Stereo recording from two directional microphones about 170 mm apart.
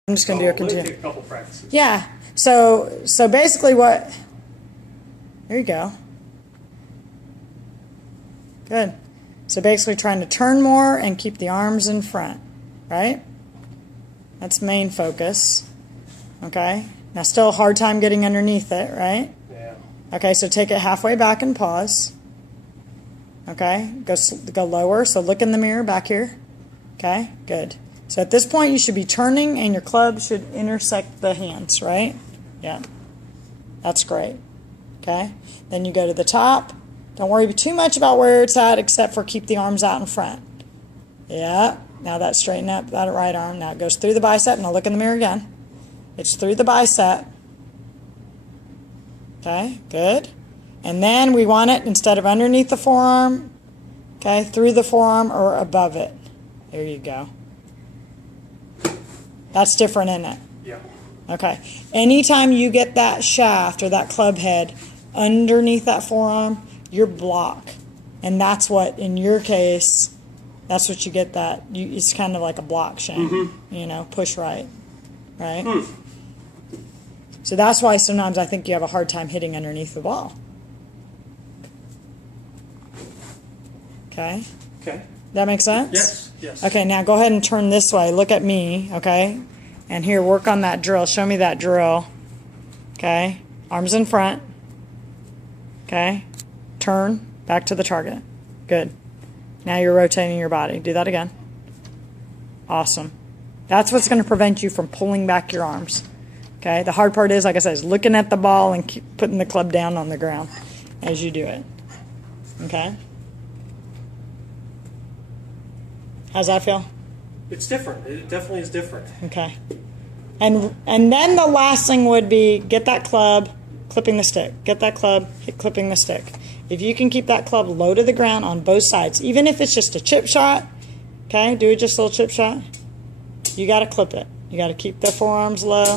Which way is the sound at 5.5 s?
20° left (ahead or behind).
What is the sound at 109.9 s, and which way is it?
Speech, 20° right (ahead or behind).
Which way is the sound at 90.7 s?
5° left (ahead or behind).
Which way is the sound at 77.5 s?
30° left (ahead or behind).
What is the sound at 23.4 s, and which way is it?
A woman's voice, 25° left (ahead or behind).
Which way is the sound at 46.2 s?
40° left (ahead or behind).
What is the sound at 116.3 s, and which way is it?
Speech, 35° right (ahead or behind).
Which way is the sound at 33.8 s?
25° left (ahead or behind).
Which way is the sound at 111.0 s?
35° right (ahead or behind).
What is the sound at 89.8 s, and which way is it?
A woman's voice, 10° left (ahead or behind).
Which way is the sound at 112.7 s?
40° right (ahead or behind).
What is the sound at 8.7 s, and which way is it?
A woman's voice, 20° left (ahead or behind).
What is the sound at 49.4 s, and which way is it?
A woman's voice, 35° left (ahead or behind).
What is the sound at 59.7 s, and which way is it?
A woman's voice, 35° left (ahead or behind).